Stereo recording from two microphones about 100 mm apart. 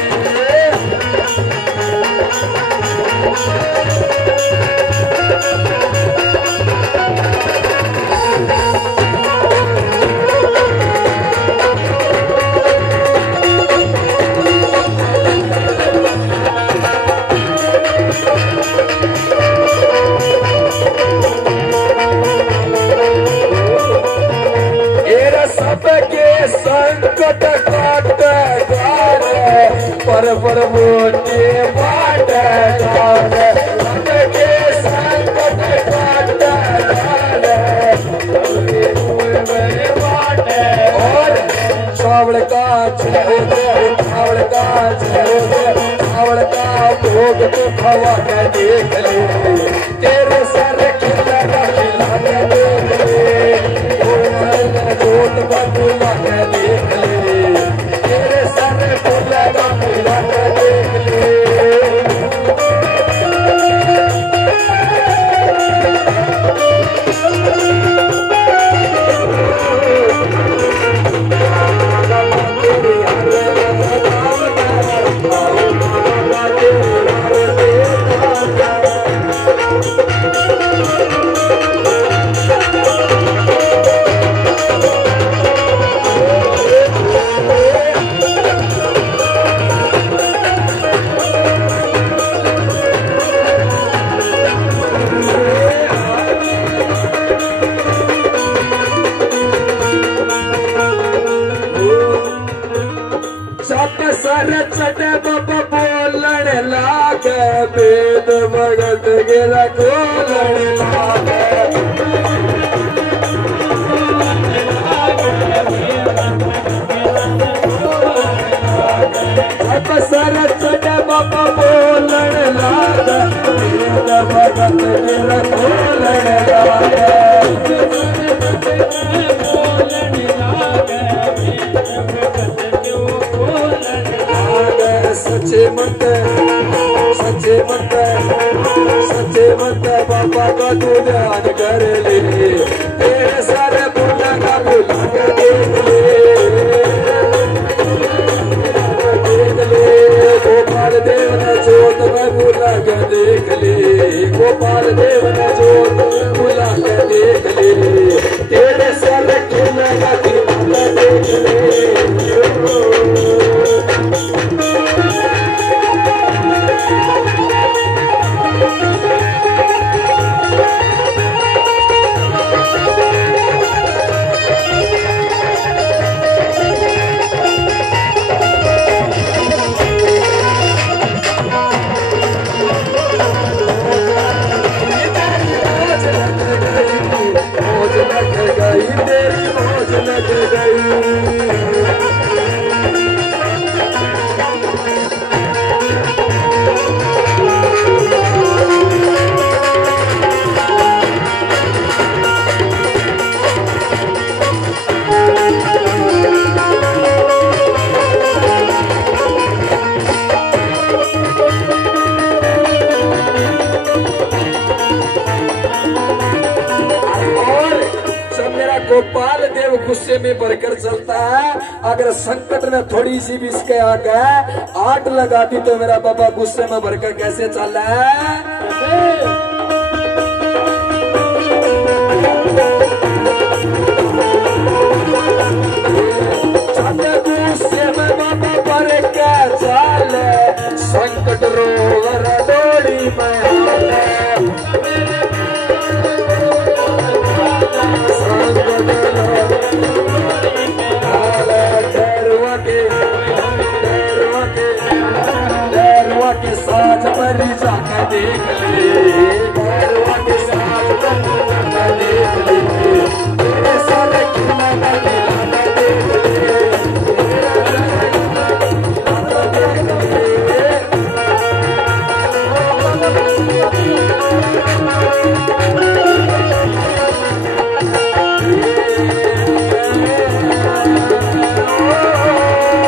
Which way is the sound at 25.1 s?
15° right (ahead or behind).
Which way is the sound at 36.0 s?
15° right (ahead or behind).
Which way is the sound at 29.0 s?
15° right (ahead or behind).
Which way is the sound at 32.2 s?
15° right (ahead or behind).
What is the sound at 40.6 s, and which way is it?
Music, 15° right (ahead or behind).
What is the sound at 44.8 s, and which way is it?
Music, 15° right (ahead or behind).